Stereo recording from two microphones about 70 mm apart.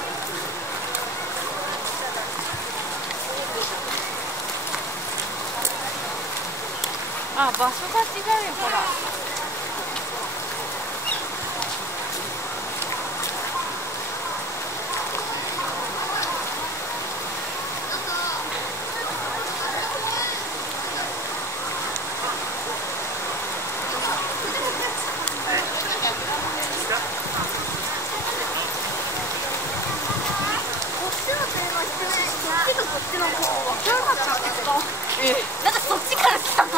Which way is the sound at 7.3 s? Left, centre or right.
Centre.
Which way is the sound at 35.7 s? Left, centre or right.
Centre.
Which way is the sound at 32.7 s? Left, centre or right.
Left.